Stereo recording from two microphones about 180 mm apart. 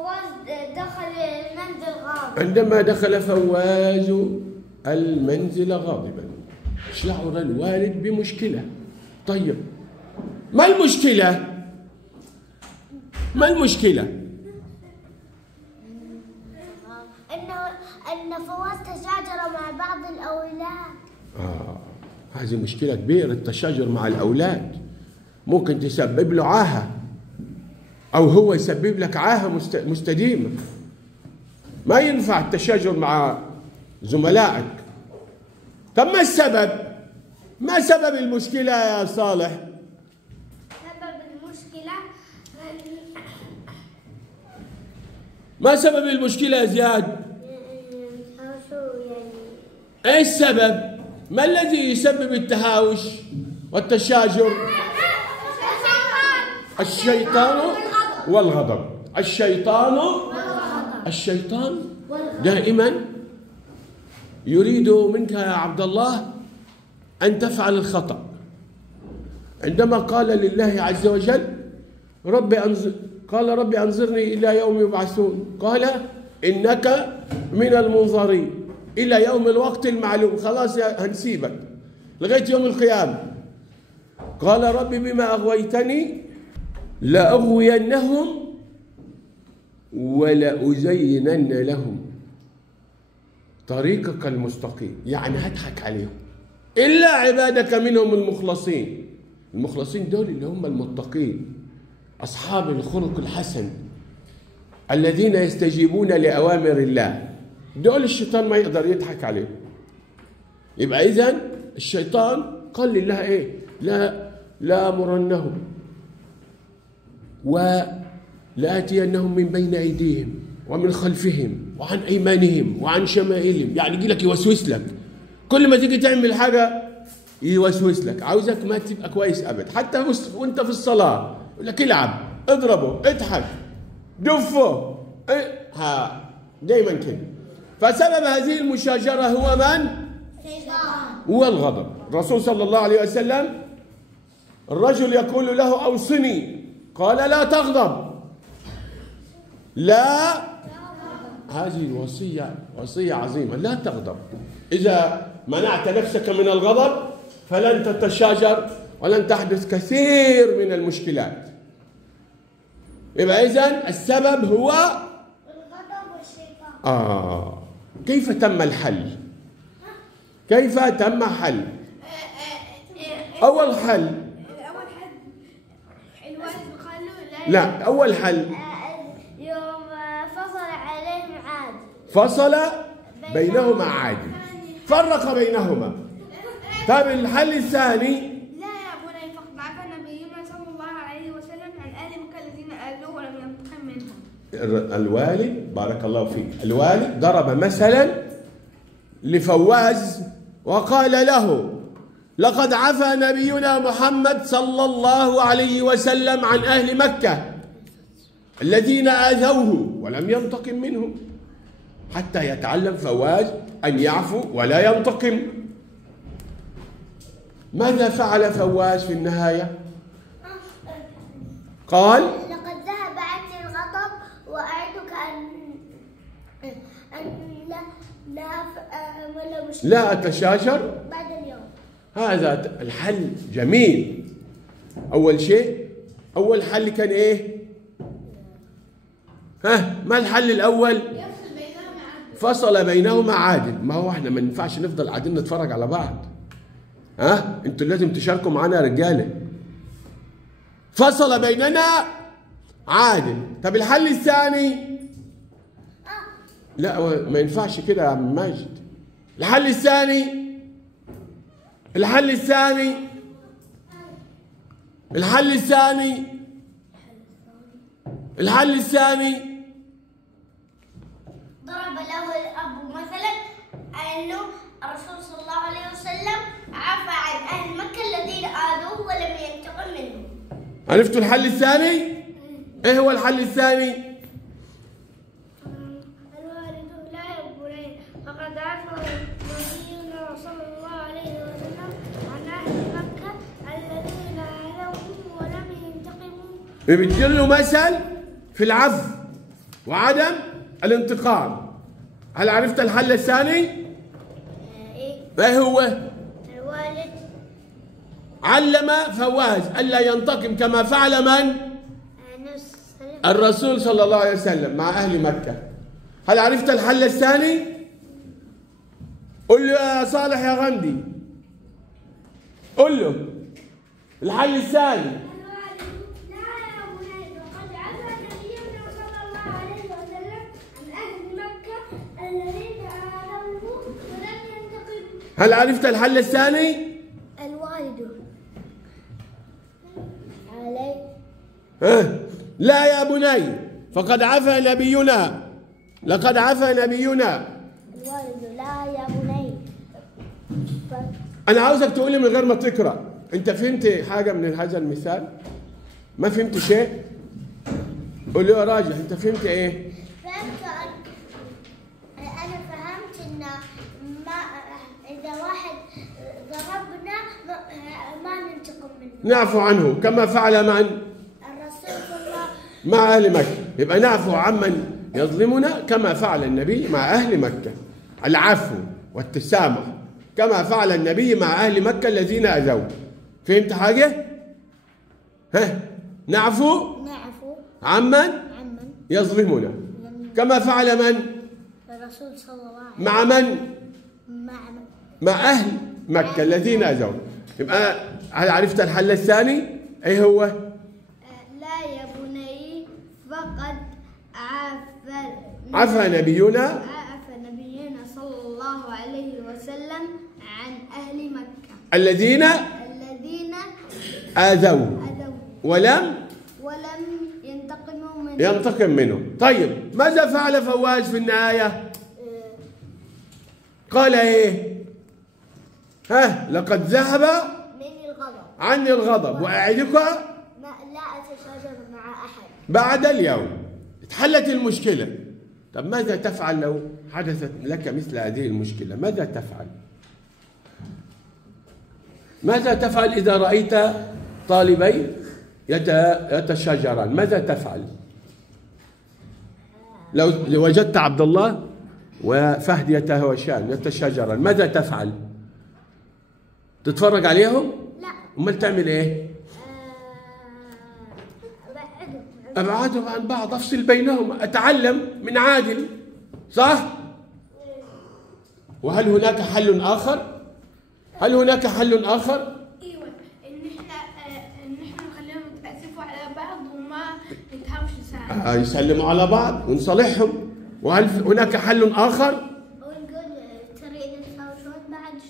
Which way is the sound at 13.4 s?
30° left (ahead or behind).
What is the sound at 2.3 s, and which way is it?
A man's voice, 15° left (ahead or behind).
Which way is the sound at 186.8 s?
10° left (ahead or behind).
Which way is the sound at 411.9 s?
15° left (ahead or behind).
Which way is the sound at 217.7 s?
20° left (ahead or behind).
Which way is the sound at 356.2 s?
20° left (ahead or behind).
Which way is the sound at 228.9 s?
15° left (ahead or behind).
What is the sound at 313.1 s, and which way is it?
A man's voice, 25° left (ahead or behind).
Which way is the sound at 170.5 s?
20° left (ahead or behind).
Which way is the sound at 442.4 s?
15° left (ahead or behind).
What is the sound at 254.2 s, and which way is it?
A man's voice, 15° left (ahead or behind).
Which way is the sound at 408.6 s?
Centre (ahead or behind).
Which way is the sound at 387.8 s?
20° left (ahead or behind).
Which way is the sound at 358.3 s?
15° left (ahead or behind).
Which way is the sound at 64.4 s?
25° left (ahead or behind).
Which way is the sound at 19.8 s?
10° left (ahead or behind).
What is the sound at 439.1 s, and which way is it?
A man's voice, 15° left (ahead or behind).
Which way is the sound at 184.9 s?
15° left (ahead or behind).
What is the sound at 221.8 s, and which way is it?
Speech, 15° left (ahead or behind).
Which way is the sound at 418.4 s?
10° left (ahead or behind).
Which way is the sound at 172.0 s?
Centre (ahead or behind).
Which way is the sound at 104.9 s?
20° left (ahead or behind).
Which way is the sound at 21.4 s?
20° left (ahead or behind).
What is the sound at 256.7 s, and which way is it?
A man's voice, 20° left (ahead or behind).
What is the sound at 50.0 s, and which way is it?
A man's voice, 30° left (ahead or behind).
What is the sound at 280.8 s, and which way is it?
A man's voice, centre (ahead or behind).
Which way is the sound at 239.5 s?
15° left (ahead or behind).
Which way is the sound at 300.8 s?
15° left (ahead or behind).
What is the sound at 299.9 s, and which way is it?
A man's voice, 15° left (ahead or behind).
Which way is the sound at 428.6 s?
15° left (ahead or behind).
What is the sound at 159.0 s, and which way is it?
A man's voice, 20° left (ahead or behind).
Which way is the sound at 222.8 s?
5° left (ahead or behind).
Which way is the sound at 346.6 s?
15° left (ahead or behind).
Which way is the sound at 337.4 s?
10° left (ahead or behind).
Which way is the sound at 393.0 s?
15° left (ahead or behind).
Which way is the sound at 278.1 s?
Centre (ahead or behind).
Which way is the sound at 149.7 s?
20° left (ahead or behind).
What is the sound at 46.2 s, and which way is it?
A man's voice, 30° left (ahead or behind).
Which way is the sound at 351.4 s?
20° left (ahead or behind).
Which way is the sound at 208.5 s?
15° left (ahead or behind).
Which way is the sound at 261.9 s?
15° left (ahead or behind).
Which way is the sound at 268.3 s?
20° left (ahead or behind).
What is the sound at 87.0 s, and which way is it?
A man's voice, 15° left (ahead or behind).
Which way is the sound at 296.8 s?
15° left (ahead or behind).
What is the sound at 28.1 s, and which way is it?
A man's voice, 20° left (ahead or behind).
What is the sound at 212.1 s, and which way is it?
A man's voice, 10° left (ahead or behind).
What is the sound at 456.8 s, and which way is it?
A man's voice, 20° left (ahead or behind).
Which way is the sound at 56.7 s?
20° left (ahead or behind).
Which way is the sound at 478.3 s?
15° left (ahead or behind).